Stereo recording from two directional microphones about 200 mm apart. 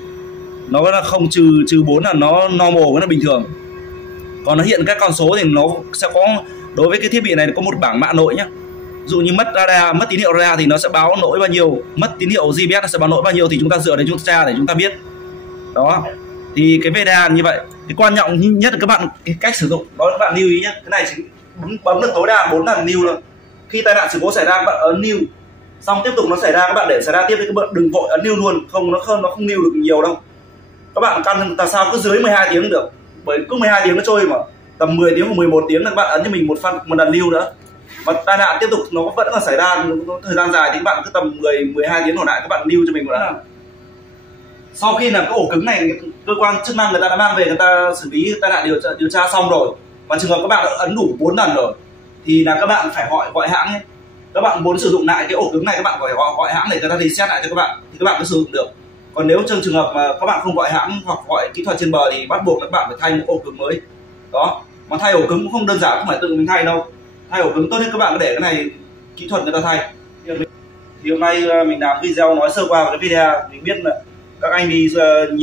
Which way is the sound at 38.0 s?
10° left (ahead or behind).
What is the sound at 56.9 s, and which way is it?
A man's voice, 20° left (ahead or behind).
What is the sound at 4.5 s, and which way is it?
A man's voice, 60° left (ahead or behind).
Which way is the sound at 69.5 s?
20° left (ahead or behind).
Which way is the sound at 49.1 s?
15° left (ahead or behind).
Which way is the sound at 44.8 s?
15° left (ahead or behind).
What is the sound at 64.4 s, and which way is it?
Speech, 20° left (ahead or behind).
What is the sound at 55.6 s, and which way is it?
A man's voice, 20° left (ahead or behind).